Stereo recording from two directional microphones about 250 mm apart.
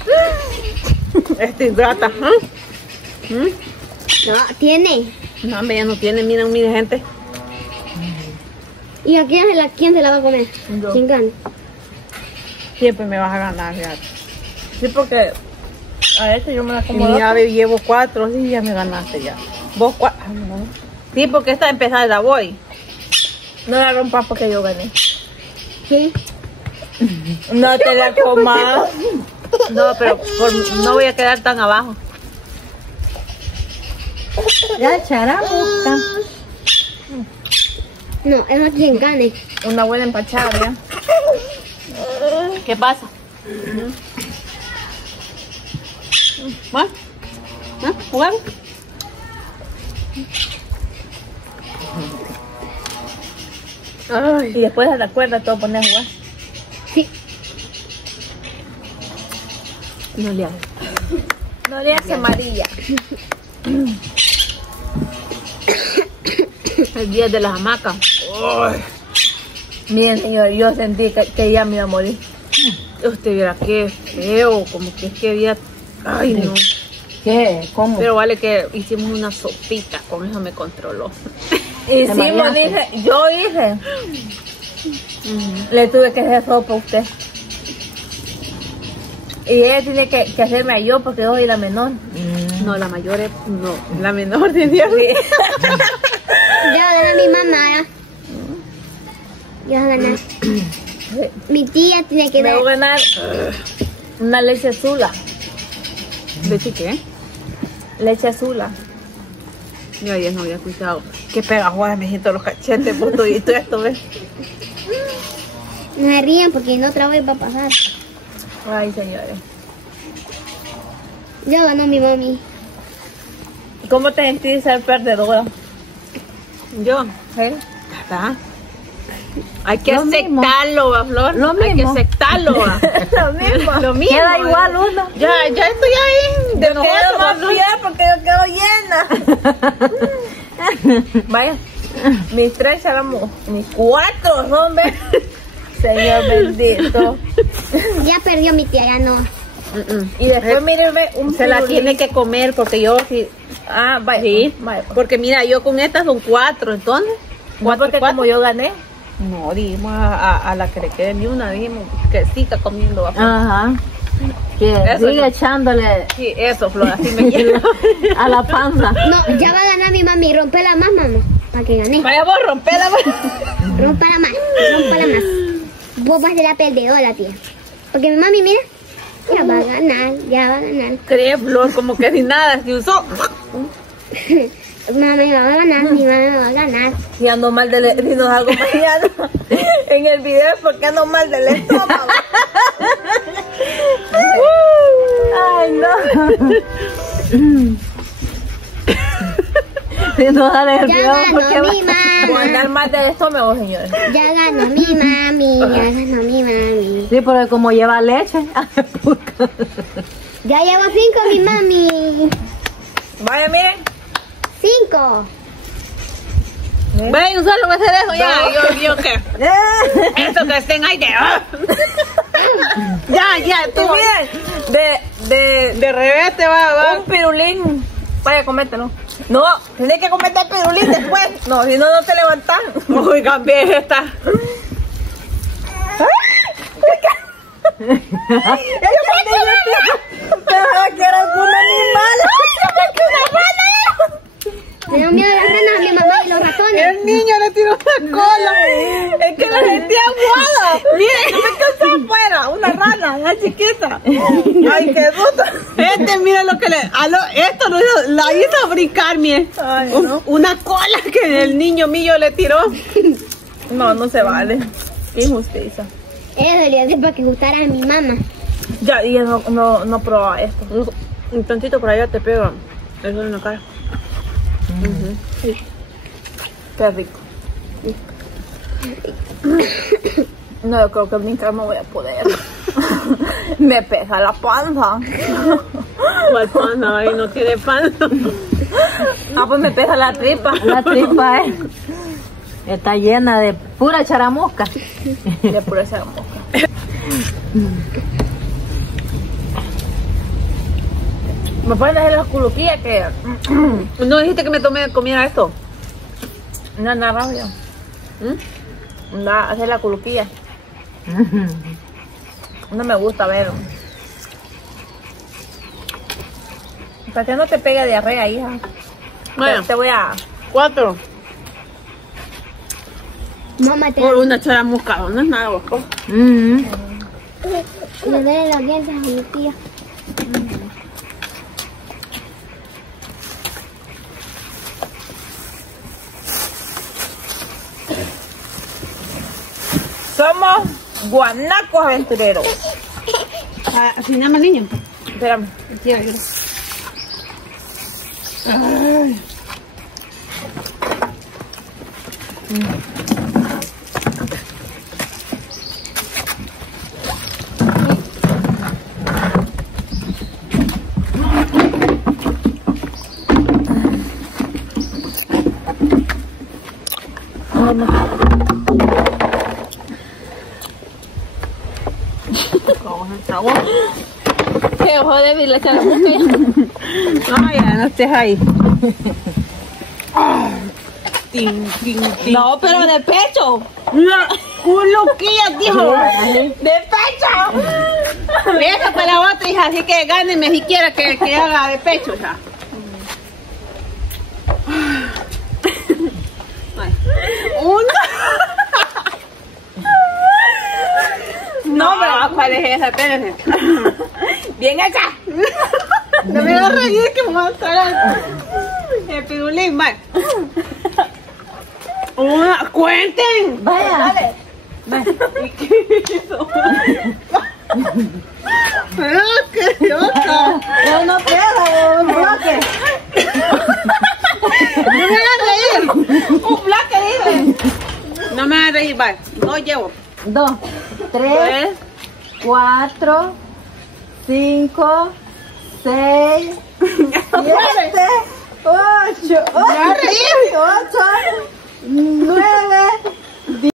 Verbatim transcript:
Este hidrata. ¿Mm? ¿Mm? No, tiene. No, hombre, ya no tiene. Miren, miren, gente. ¿Y a quién se la, quién se la va a comer? Yo. ¿Quién gana? Siempre me vas a ganar, fíjate. Sí, porque a este yo me la como. Ya llevo cuatro, sí, ya me ganaste ya. Vos cuatro. No. Sí, porque esta empezada la voy. No la rompas porque yo gané. Sí. No te la comas. No, pero por, no voy a quedar tan abajo. Ya, charamusca. No, es no quien gane. Una buena empachada, ¿ya? ¿Qué pasa? Uh-huh. ¿Bueno? ¿No? ¿Jugamos? Ay. Y después a la cuerda todo poner a jugar. Sí. No le hace. No le hace amarilla. El día de las hamacas. Ay. Miren, señor, yo sentí que, que ya me iba a morir. Usted viera qué feo, como que es que había... Ay, no. ¿Qué? ¿Cómo? Pero vale que hicimos una sopita, con eso me controló. Hicimos, dije, yo hice. Uh-huh. Le tuve que hacer sopa a usted. Y ella tiene que, que hacerme a yo porque yo soy la menor. Mm. No, la mayor es... No, la menor decía que... Yo era mi mamá. Yo gané. Mi tía tiene que... Me voy a ganar uh, una leche azula. ¿Leche qué? Leche azula. Yo ayer no había escuchado. Qué pegajosa me siento los cachetes por todo esto, ¿ves? No se rían porque no otra vez va a pasar. Ay, señores. Yo ganó mi mami. ¿Cómo te sentís ser perdedora? Yo, ¿eh? ¿Está? Hay que lo aceptarlo, ¿va, Flor? Lo mismo. Hay que aceptarlo, ¿va? Lo mismo. Lo mismo. Queda igual uno. Ya, ya estoy ahí. De nosotros, quedo más bien porque yo quedo llena. Vaya. Mis tres éramos, mis cuatro, hombre. Señor bendito. Ya perdió mi tía, ya no. Mm -mm. Y después, miren, un se la tiene que comer porque yo sí. Ah, vaya. Sí, vaya. Porque mira, yo con estas son cuatro, entonces. Cuatro, porque cuatro. Como yo gané. No, dijimos a, a, a la que le quede ni una, dijimos que siga comiendo. Ajá. Que eso, sigue echándole. Sí, eso, Flor, así me quiero. A la panza. No, ya va a ganar mi mami. Rompela más, mamá. Para que gane. Vaya vos, rompela más. Rompela más, rompela más. Vos vas a ser la perdedora, tía. Porque mi mami, mira, ya va a ganar, ya va a ganar. Cree, Flor, como que sin nada se usó. Mamá me va a ganar, mi mamá me va a ganar. Si ando mal de si nos hago mañana en el video porque ando mal del estómago. Ay, no. Si nos sale el video porque mi va a andar mal del estómago, señores. Ya ganó mi mami, ya ganó mi mami. Sí, porque como lleva leche. Ya llevo cinco mi mami. Vaya, miren. Cinco. ¿Eh? Ven, un solo va a hacer eso ya. No. Yo, yo qué. Eso que estén ahí de. Ya, ya, tú bien. De, de, de revés te va a dar un pirulín. Vaya, comételo. No, tienes que cometer el pirulín después. No, si no, no te levantas. Oigan, bien esta. Yo pensaba que era algún animal. Tengo miedo de las ranas a mi mamá y los ratones. El niño le tiró la cola. Es que la sentí aguada. Miren, no me cansé afuera. Una rana, una chiquita. Ay, qué duda. Este, miren lo que le... Lo, esto lo hizo, la hizo brincar, miren. Ay, no. Una cola que el niño mío le tiró. No, no se vale. Qué injusticia. Eso debería ser para que gustara a mi mamá. Ya, y no, no, no prueba esto. Un, un tantito por allá te pega. Eso en la cara. Mm. Uh-huh. Sí. Qué rico. Sí. No, yo creo que brincar no voy a poder. Me pesa la panza. ¿Cuál panza? Ahí no tiene panza. Ah, pues me pesa la tripa. La tripa, eh. Está llena de pura charamusca. De pura charamusca. ¿Me pueden dejar las culuquillas que... ¿No dijiste que me tomé, comiera esto? No, nada rápido. ¿Mm? Da, hacer la culuquilla. No me gusta verlo. Para que no te pegue diarrea, hija. Bueno, te, te voy a... Cuatro. Mamá, te... Por una charamusca, no es nada, bosco. Mm -hmm. Me duele los dientes a mi tía. Somos guanacos aventureros. Así nada más, niño. Espérame. Aquí hay. Ay. Qué ojo débil le echan la boca. No, ya no estés ahí. Tin, tin, tin, no, pero de pecho. No, culuquillas, dijo. De pecho. Esa para la otra, hija, así que gánenme si quiera que, que haga de pecho, ya. Una. No, pero ¿cuál es esa? Espérense. Bien hecha. No me voy a reír que me voy a traer el pirulín, vale. Una, cuenten. Vaya. Dale. Vale. ¿Y qué hizo? Pero qué idiota. Yo no puedo, un bloque. No me voy a reír. Un bloque, dile. No me voy a reír, vale. No llevo. Dos, tres, cuatro, cinco, seis, siete, ocho, ocho, nueve, diez.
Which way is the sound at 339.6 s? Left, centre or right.
Centre.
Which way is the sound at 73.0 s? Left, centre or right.
Centre.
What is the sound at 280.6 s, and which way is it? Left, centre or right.
Speech, centre.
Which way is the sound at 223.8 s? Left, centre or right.
Centre.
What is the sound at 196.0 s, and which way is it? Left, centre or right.
Speech, centre.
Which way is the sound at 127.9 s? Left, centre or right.
Centre.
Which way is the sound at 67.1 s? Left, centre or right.
Centre.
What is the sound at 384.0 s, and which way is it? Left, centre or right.
A woman's voice, centre.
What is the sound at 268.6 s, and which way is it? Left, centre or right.
Speech, centre.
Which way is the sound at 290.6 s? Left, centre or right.
Centre.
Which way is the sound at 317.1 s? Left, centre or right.
Centre.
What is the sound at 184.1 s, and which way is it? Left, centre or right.
Speech, right.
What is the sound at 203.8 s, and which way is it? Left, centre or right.
A child's voice, centre.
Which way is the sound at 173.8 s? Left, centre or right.
Right.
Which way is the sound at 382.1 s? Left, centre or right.
Centre.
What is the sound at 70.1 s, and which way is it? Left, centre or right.
Speech, centre.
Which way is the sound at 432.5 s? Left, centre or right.
Centre.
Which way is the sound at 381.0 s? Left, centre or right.
Left.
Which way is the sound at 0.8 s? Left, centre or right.
Centre.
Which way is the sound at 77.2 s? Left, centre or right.
Centre.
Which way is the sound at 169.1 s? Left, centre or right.
Right.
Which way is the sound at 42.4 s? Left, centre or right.
Centre.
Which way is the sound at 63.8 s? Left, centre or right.
Right.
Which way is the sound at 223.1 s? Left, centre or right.
Centre.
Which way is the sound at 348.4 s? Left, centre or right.
Left.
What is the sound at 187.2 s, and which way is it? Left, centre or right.
A woman's voice, centre.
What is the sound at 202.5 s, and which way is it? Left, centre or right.
A woman's voice, centre.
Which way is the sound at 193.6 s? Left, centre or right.
Centre.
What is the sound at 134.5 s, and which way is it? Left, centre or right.
A woman's voice, centre.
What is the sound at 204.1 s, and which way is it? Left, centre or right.
Speech, right.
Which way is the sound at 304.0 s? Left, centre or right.
Centre.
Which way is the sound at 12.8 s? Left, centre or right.
Centre.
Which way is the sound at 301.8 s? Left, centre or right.
Centre.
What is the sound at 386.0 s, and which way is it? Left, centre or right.
A woman's voice, centre.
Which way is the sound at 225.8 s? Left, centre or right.
Centre.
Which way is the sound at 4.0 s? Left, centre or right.
Right.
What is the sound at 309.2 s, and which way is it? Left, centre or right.
Speech, centre.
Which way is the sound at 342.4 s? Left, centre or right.
Left.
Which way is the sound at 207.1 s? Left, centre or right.
Centre.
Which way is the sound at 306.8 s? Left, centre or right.
Centre.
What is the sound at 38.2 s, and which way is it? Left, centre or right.
Speech, right.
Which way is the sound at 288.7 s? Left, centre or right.
Centre.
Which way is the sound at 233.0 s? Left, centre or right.
Centre.